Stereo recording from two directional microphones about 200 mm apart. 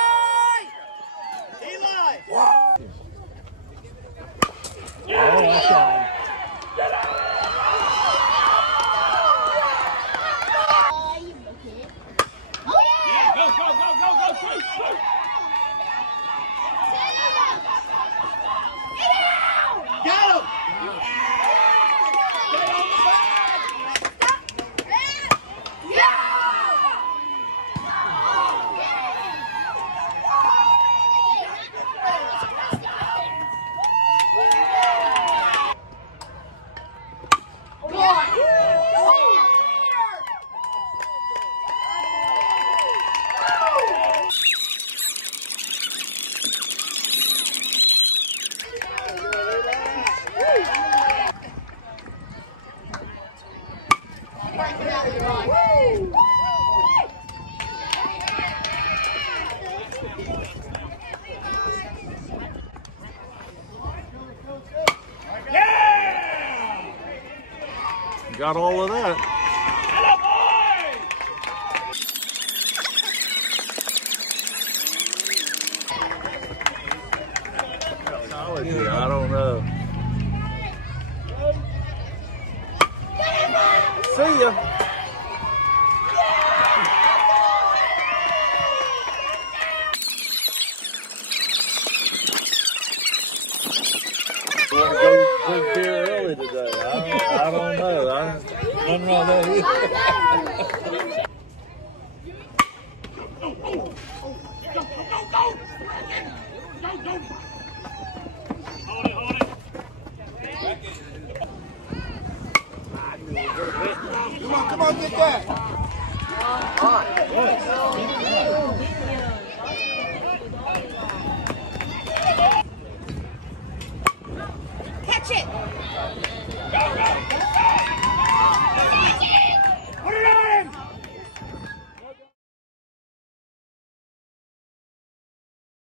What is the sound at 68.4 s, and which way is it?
Speech, centre (ahead or behind).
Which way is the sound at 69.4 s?
35° left (ahead or behind).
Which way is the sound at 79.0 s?
5° right (ahead or behind).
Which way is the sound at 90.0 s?
10° left (ahead or behind).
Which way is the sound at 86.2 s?
30° left (ahead or behind).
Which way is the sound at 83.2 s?
40° left (ahead or behind).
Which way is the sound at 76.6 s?
30° left (ahead or behind).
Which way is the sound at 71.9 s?
10° left (ahead or behind).